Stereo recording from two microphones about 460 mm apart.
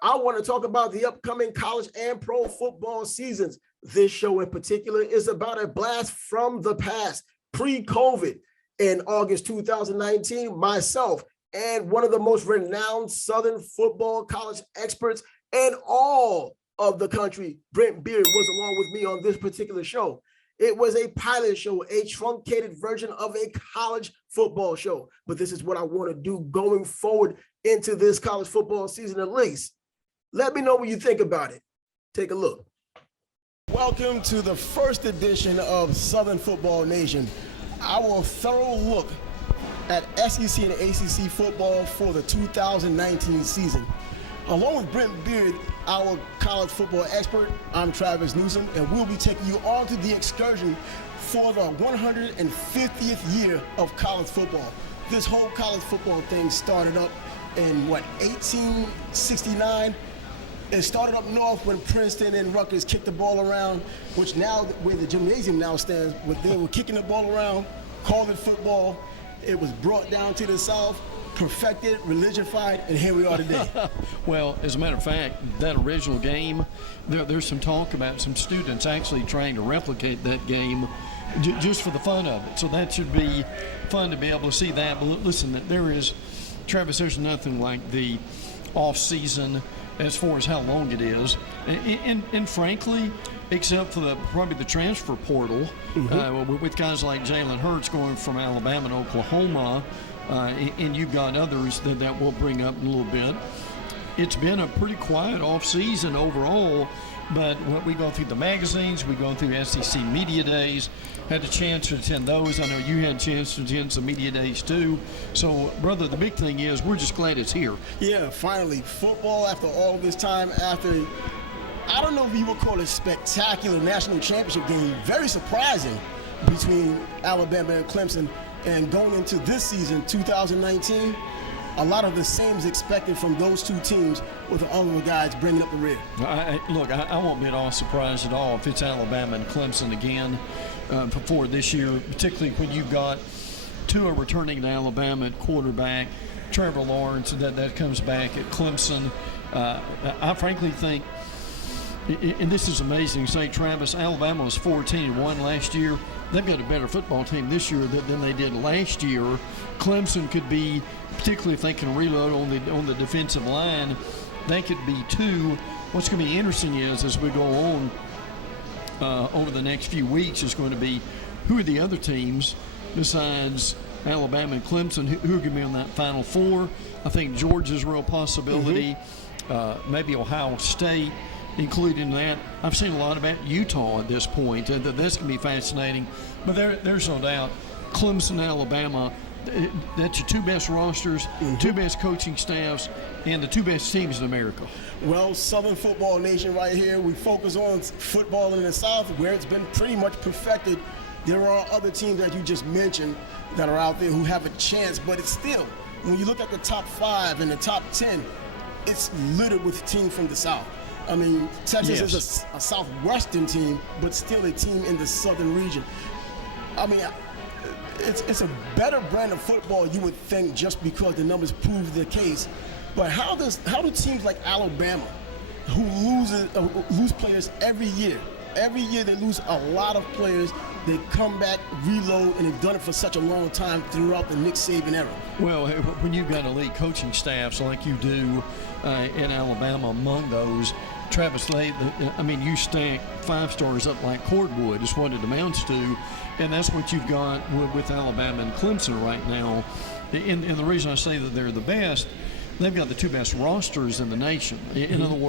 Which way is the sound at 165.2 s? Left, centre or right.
Left.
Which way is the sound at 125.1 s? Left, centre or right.
Right.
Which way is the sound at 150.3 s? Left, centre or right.
Left.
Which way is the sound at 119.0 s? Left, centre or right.
Right.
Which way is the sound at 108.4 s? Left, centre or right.
Left.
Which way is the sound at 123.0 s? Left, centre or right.
Right.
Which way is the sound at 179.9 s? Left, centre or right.
Left.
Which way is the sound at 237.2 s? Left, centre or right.
Left.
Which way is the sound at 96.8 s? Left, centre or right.
Left.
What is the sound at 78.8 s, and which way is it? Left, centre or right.
Speech, left.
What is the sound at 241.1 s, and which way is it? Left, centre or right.
Speech, left.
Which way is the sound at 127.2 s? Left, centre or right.
Right.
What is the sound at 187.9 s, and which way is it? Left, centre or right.
Speech, left.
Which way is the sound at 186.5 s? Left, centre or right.
Left.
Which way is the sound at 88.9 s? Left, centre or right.
Left.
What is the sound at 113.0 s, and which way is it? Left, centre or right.
Speech, left.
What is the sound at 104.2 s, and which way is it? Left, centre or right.
Speech, left.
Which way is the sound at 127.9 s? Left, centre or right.
Right.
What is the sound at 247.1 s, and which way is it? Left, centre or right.
Speech, left.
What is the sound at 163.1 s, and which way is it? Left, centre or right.
Speech, left.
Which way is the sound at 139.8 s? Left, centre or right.
Left.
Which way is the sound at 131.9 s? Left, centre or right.
Right.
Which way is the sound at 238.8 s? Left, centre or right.
Left.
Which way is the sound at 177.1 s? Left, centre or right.
Left.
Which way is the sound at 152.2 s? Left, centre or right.
Left.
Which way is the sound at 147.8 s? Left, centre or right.
Left.